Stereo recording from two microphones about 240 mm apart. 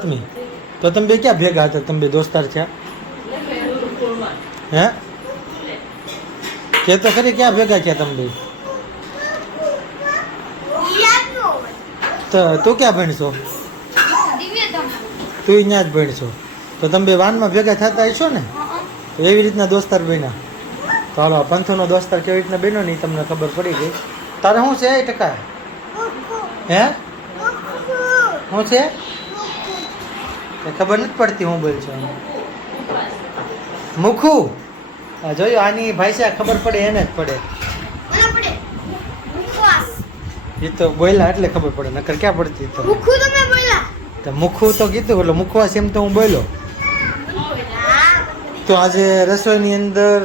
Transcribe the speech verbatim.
તો તમે બે ક્યાં ભેગા હતા? તમે બે દોસ્તાર થયા હે? કે તો ખરી ક્યાં ભેગા થયા તમે બે? તો તું ક્યાં ભણશો? તું અહીંયા જ ભણશો. તો તમે બે વાનમાં ભેગા થતા હશો ને? તો એવી રીતના દોસ્તાર બન્યા. તો હાલો પંથુનો દોસ્તાર કેવી રીતના બન્યો ને તમને ખબર પડી ગઈ. તારે શું છે એ ટકા? હે શું છે ખબર નથી પડતી. હું બોલ છું મુખું. જોયું આની ભાષા ખબર પડે એને જ પડે. એ તો બોલ્યા એટલે ખબર પડે, નકર ક્યાં પડતી? તો મુખું તમે બોલ્યા તો મુખું તો કીધું એટલે મુખવાસ એમ તો હું બોલ્યો. તો આજે રસોઈની અંદર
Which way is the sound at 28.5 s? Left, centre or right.
Centre.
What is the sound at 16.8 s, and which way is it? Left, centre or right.
Speech, centre.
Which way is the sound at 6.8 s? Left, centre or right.
Centre.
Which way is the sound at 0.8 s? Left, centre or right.
Centre.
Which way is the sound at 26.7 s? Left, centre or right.
Centre.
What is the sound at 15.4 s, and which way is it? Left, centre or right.
Speech, centre.